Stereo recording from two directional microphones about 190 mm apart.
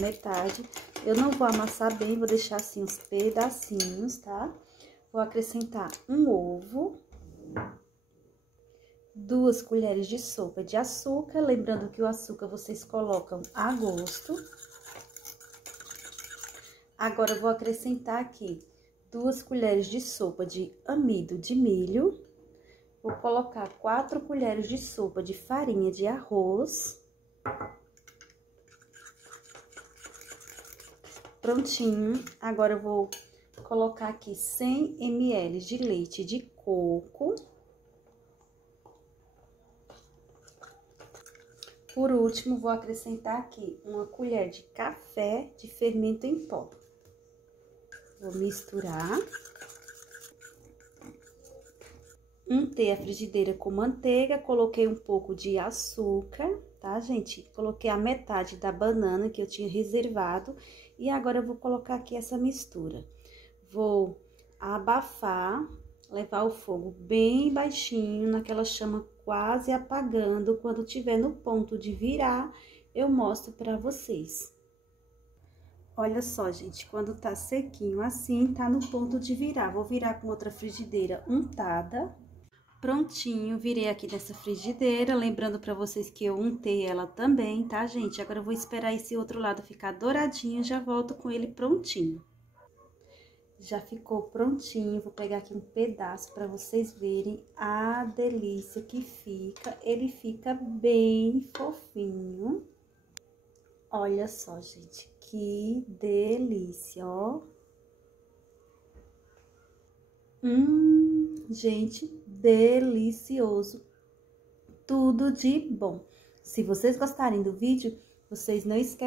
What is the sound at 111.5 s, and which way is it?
Speech, 15° right (ahead or behind).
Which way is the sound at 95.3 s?
20° right (ahead or behind).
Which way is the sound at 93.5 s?
25° right (ahead or behind).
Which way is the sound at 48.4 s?
15° right (ahead or behind).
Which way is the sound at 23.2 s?
10° right (ahead or behind).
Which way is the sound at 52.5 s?
30° right (ahead or behind).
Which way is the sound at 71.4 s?
30° right (ahead or behind).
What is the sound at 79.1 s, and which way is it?
A woman's voice, 20° left (ahead or behind).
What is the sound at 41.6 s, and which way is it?
Dishes, 15° right (ahead or behind).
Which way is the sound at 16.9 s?
15° right (ahead or behind).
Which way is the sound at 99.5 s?
25° right (ahead or behind).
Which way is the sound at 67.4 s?
30° right (ahead or behind).